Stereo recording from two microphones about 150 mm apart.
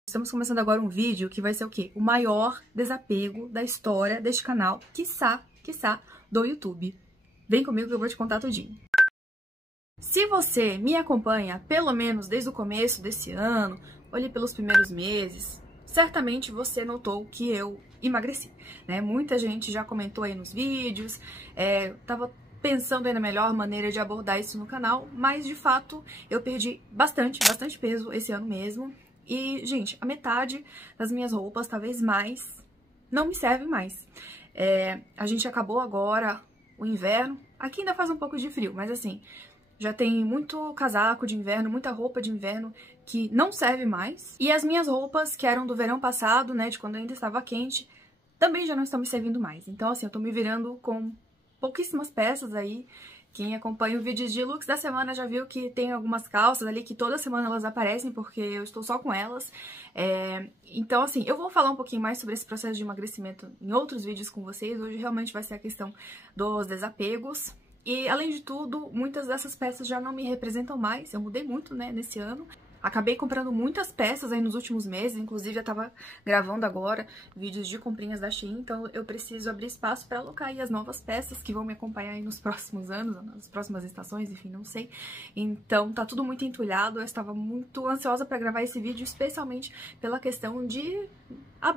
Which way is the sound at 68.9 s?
15° right (ahead or behind).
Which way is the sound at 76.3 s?
10° left (ahead or behind).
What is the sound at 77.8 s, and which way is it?
Speech, 30° right (ahead or behind).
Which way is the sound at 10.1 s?
15° right (ahead or behind).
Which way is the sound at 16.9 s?
15° right (ahead or behind).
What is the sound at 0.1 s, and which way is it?
Speech, 15° right (ahead or behind).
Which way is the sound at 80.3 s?
10° right (ahead or behind).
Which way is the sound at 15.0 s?
35° right (ahead or behind).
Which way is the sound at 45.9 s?
15° right (ahead or behind).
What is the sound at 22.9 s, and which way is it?
A woman's voice, 15° right (ahead or behind).